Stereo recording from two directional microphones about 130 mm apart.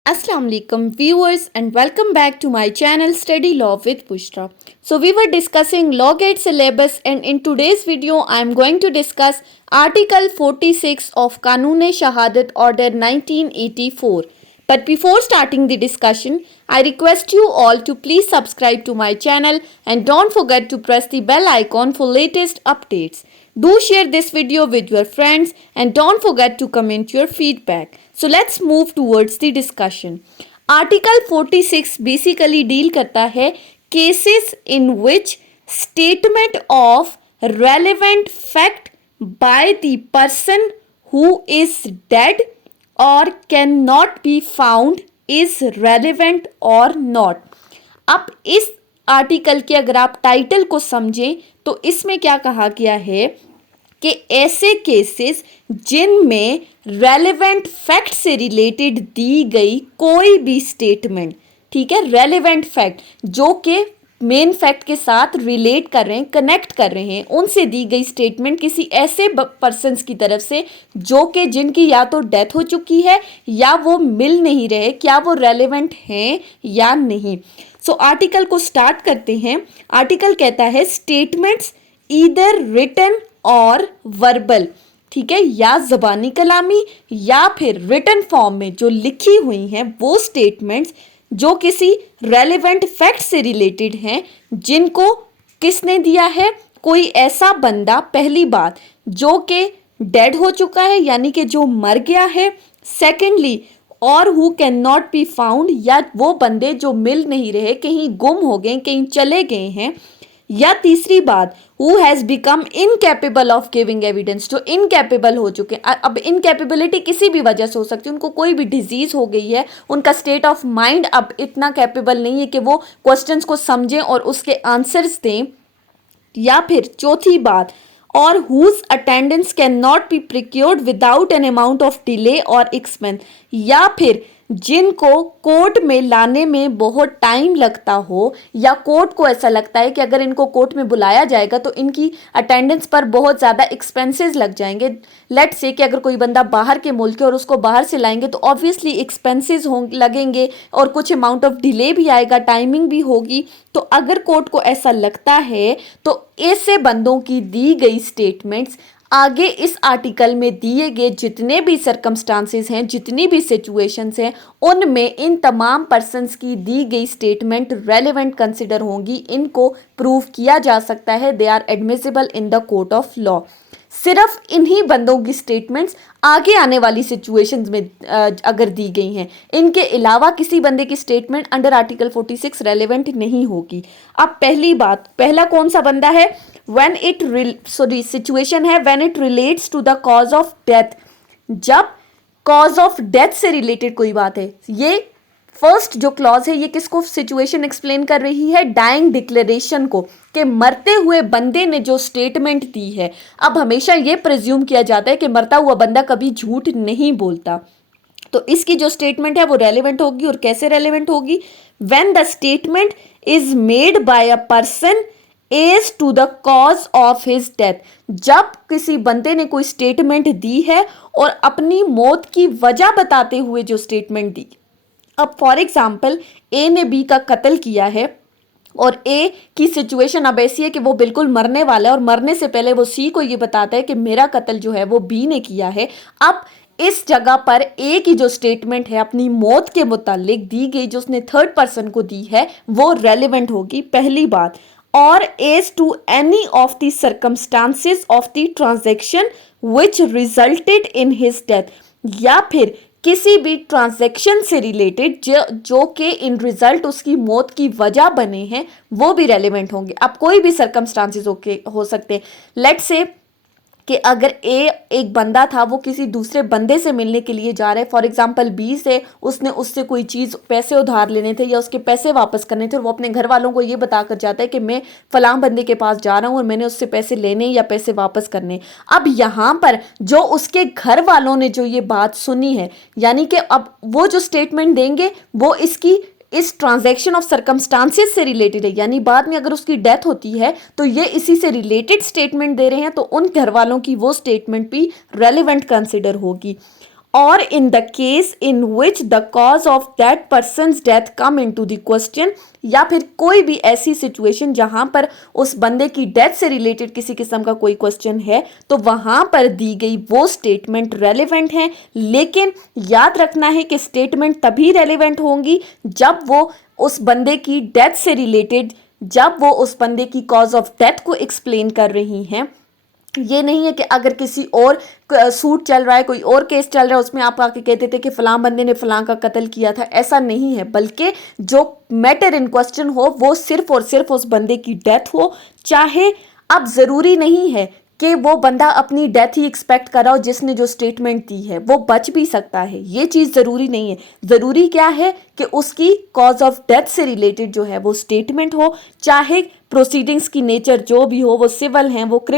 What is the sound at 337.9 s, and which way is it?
Speech, 25° left (ahead or behind).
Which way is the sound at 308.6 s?
35° left (ahead or behind).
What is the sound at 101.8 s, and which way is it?
Speech, 70° left (ahead or behind).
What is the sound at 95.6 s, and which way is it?
A woman's voice, 45° left (ahead or behind).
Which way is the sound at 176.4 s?
40° left (ahead or behind).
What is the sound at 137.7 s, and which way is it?
A woman's voice, 35° left (ahead or behind).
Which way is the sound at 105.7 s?
40° left (ahead or behind).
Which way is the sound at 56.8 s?
40° left (ahead or behind).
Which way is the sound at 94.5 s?
25° left (ahead or behind).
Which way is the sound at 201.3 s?
40° left (ahead or behind).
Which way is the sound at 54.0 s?
50° left (ahead or behind).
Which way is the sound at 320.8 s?
40° left (ahead or behind).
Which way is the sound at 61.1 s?
60° left (ahead or behind).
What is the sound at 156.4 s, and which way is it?
A woman's voice, 40° left (ahead or behind).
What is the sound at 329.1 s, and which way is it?
A woman's voice, 35° left (ahead or behind).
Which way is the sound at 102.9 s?
60° left (ahead or behind).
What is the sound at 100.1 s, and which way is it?
A woman's voice, 60° left (ahead or behind).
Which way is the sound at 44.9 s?
70° left (ahead or behind).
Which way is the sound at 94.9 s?
60° left (ahead or behind).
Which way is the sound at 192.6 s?
30° left (ahead or behind).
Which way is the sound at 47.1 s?
40° left (ahead or behind).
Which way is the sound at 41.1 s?
65° left (ahead or behind).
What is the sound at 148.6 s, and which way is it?
A woman's voice, 40° left (ahead or behind).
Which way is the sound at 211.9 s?
50° left (ahead or behind).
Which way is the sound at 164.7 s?
35° left (ahead or behind).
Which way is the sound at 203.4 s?
30° left (ahead or behind).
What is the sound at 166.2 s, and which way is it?
A woman's voice, 30° left (ahead or behind).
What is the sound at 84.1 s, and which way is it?
A woman's voice, 45° left (ahead or behind).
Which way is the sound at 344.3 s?
35° left (ahead or behind).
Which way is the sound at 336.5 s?
25° left (ahead or behind).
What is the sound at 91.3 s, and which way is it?
Speech, 45° left (ahead or behind).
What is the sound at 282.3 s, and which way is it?
Speech, 40° left (ahead or behind).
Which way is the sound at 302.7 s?
25° left (ahead or behind).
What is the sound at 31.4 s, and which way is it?
Speech, 55° left (ahead or behind).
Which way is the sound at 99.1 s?
35° left (ahead or behind).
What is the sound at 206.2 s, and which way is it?
Speech, 30° left (ahead or behind).